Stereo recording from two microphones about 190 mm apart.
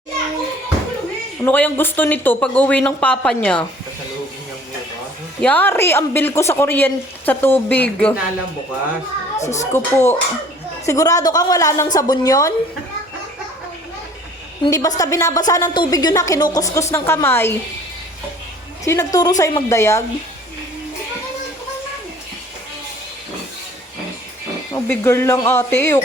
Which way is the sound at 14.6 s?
20° left (ahead or behind).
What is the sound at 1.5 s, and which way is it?
Speech, 10° left (ahead or behind).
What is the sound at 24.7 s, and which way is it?
A woman's voice, 15° left (ahead or behind).